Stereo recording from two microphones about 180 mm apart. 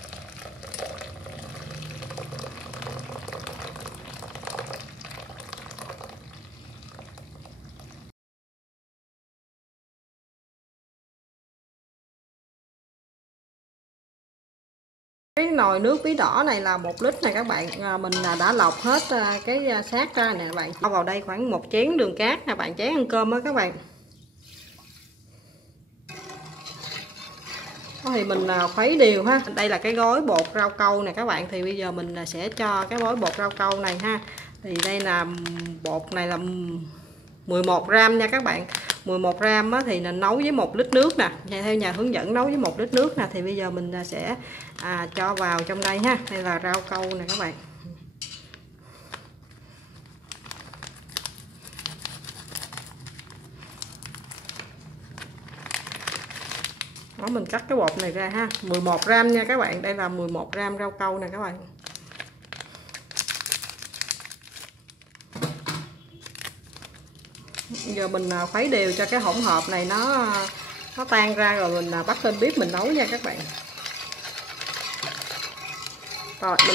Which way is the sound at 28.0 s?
20° right (ahead or behind).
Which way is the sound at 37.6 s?
5° right (ahead or behind).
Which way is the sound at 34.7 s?
Centre (ahead or behind).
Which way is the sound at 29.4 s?
5° right (ahead or behind).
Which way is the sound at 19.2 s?
25° right (ahead or behind).